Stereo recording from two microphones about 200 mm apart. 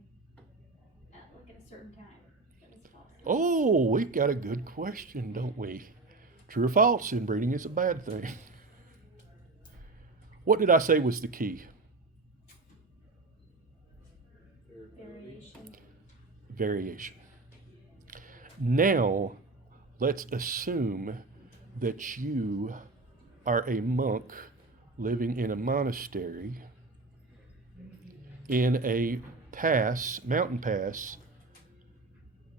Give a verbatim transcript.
at like at a certain time. That was false. Oh, we've got a good question, don't we? True or false? Inbreeding is a bad thing. What did I say was the key? Variation. Variation. Now, let's assume that you are a monk living in a monastery in a pass, mountain pass,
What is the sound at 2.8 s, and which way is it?
Speech, 40° right (ahead or behind).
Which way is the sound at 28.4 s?
45° right (ahead or behind).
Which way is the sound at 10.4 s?
45° right (ahead or behind).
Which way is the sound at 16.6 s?
45° right (ahead or behind).